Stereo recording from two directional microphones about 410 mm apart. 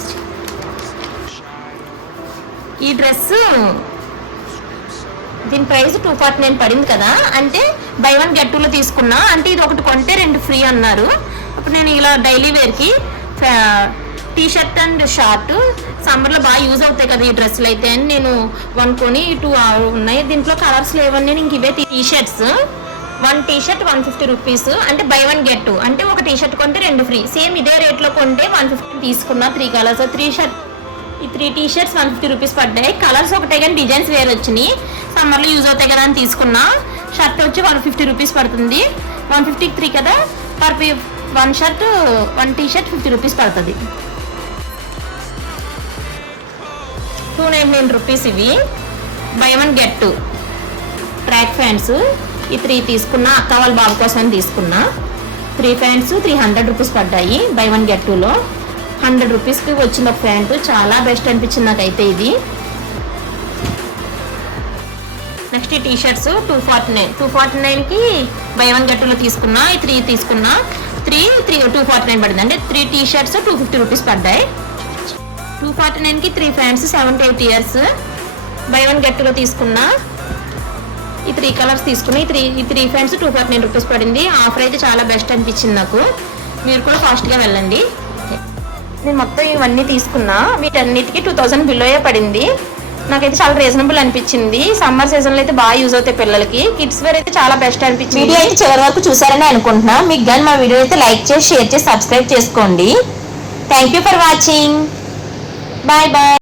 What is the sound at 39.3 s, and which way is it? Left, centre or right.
A woman's voice, right.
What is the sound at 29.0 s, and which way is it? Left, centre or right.
A woman's voice, centre.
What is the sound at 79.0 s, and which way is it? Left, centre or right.
A woman's voice, centre.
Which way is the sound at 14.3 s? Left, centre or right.
Right.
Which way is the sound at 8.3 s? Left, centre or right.
Right.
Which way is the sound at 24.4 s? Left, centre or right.
Centre.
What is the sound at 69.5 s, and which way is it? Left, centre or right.
A woman's voice, right.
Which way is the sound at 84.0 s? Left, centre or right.
Centre.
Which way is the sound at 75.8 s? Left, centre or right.
Right.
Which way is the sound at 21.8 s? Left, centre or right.
Centre.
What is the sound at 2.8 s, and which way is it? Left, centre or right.
A woman's voice, right.